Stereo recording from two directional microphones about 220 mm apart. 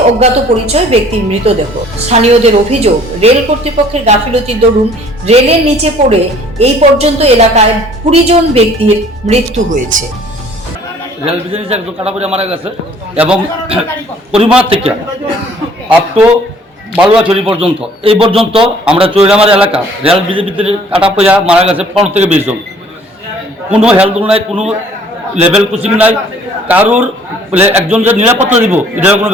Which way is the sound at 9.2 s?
30° right (ahead or behind).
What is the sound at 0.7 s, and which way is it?
A woman's voice, 30° right (ahead or behind).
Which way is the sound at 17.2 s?
25° right (ahead or behind).